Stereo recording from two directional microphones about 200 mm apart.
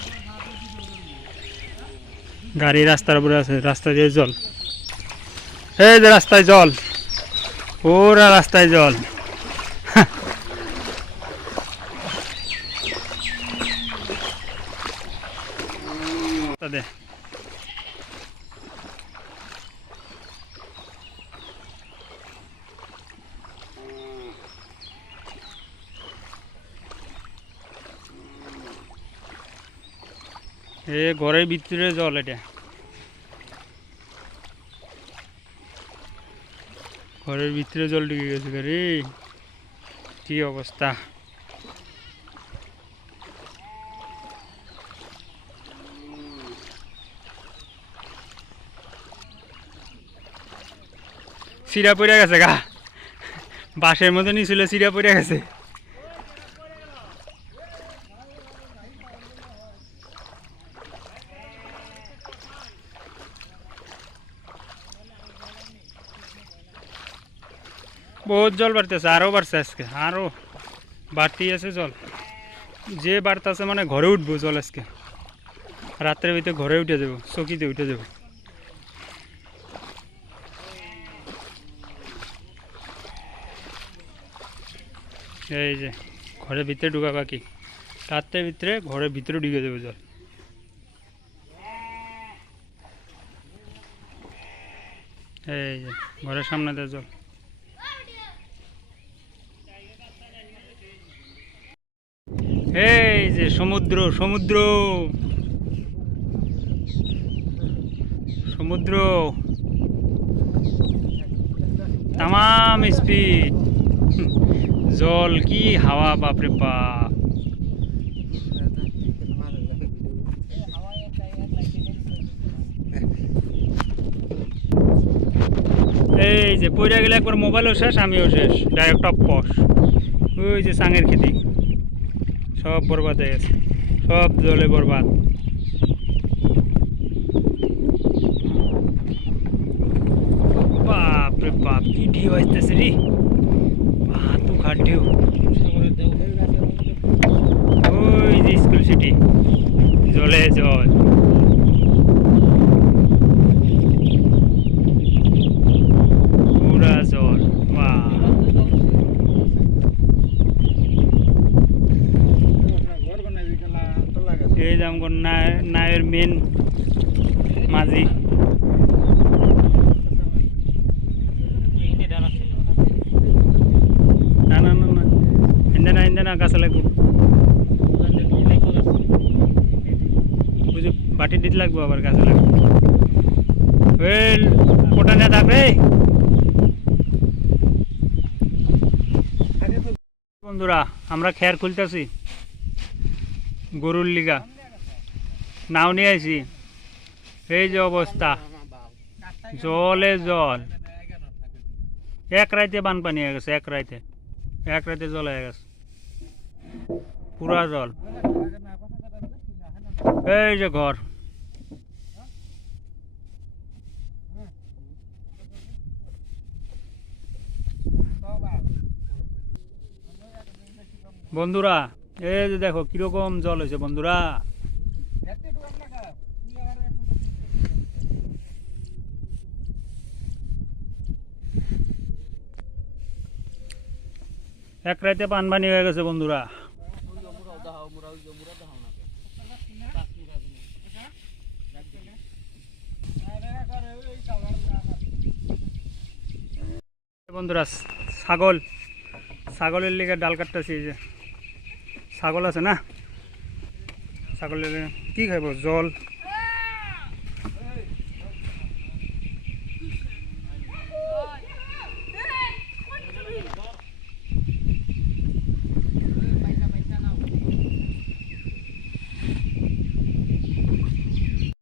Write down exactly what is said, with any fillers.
গাড়ি রাস্তার উপরে আছে, রাস্তা দিয়ে জল, এই যে রাস্তায় জল, পুরা রাস্তায় জল। দে এ ঘরের ভিতরে জল, এটা ঘরের ভিতরে জল ঢুকে গেছে গাড়ি, কি অবস্থা। সিরা পড়ে গেছে গা, বাঁশের মতো নিছিল, সিরা পড়ে গেছে। বহুত জল বাড়তেছে, আরও বাড়ছে আজকে, আরও বাড়তেই আছে জল। যে বাড়তেছে মানে ঘরে উঠবো জল আজকে, রাত্রের ভিতরে ঘরে উঠে যাবো, চকিতে উঠে যাবো। এই যে ঘরের ভিতরে ঢুকা বাকি, রাত্রের ভিতরে ঘরের ভিতরে ঢুকে যাবে জল। এই যে ঘরের সামনে দেয় জল। এই যে সমুদ্র, সমুদ্র, সমুদ্র তামাম স্পিড, জল কি হাওয়া, বাপরে বাপ। এই যে পড়ে গেলে একবার মোবাইলও শেষ, আমিও শেষ, ডাইরেক্ট টপস। ওই যে সাঙের খেতি সব বরবাদ হয়ে গেছে, সব জলে বরবাদ। বাপরে বাপ, কি ঢেউ আসতেছে রে, হাতু খাট ঢেউ। ওই যে স্কুল সিটি, জলে জল। পুরা জল, বাহ। এই যে আমার নায়ের মেন মাঝি, না না না না হিন্দা না হিন্দা না কাছে লাগবো, বুঝে বাটি দিতে লাগবো, আবার কাছে লাগবো। ওটা না থাকবে বন্ধুরা, আমরা খেয়ার খুলতেছি গরুর লিগা, নাও নিয়ে আইছি। এই যে অবস্থা, জলে জল, এক রাইতে বানপানি হয়ে গেছে, এক রাইতে এক রাইতে জল হয়ে গেছে, পুরা জল। এই যে ঘর, বন্ধুরা এই যে দেখো কিরকম জল হয়েছে বন্ধুরা। এক রাতে পানপানি হয়ে গেছে বন্ধুরা। বন্ধুরা ছাগল, ছাগলের লিগে ডাল কাটতেছি। যে ছাগল আছে না, ছাগলের কি খাইব, জল।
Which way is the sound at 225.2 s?
20° left (ahead or behind).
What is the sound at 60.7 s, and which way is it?
Boat, 5° left (ahead or behind).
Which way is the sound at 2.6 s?
Centre (ahead or behind).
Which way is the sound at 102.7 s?
5° right (ahead or behind).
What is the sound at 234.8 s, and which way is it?
Speech, 5° right (ahead or behind).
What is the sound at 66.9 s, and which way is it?
Boat, centre (ahead or behind).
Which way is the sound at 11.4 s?
10° left (ahead or behind).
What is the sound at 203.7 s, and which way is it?
Speech, centre (ahead or behind).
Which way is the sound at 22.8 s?
15° left (ahead or behind).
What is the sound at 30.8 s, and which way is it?
Speech, 5° right (ahead or behind).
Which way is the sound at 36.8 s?
5° right (ahead or behind).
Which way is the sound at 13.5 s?
5° left (ahead or behind).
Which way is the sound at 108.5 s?
10° right (ahead or behind).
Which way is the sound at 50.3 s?
5° left (ahead or behind).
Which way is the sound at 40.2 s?
15° right (ahead or behind).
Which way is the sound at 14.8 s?
Centre (ahead or behind).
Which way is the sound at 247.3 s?
Centre (ahead or behind).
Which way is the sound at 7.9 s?
5° right (ahead or behind).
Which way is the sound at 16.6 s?
Centre (ahead or behind).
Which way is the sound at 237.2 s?
25° right (ahead or behind).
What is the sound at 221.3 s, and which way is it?
Speech, 5° right (ahead or behind).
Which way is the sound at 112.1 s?
5° right (ahead or behind).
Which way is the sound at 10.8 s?
5° left (ahead or behind).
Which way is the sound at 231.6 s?
55° left (ahead or behind).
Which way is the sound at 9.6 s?
Centre (ahead or behind).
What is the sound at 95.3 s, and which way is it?
Speech, centre (ahead or behind).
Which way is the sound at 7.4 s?
5° left (ahead or behind).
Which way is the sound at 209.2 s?
Centre (ahead or behind).